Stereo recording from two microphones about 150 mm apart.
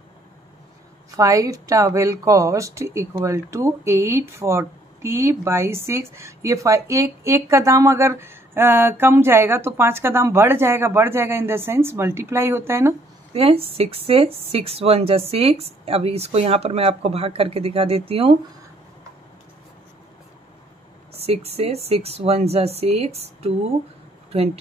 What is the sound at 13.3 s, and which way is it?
Speech, 40° right (ahead or behind).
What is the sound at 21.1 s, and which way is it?
Speech, 45° right (ahead or behind).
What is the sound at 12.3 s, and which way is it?
Speech, 15° right (ahead or behind).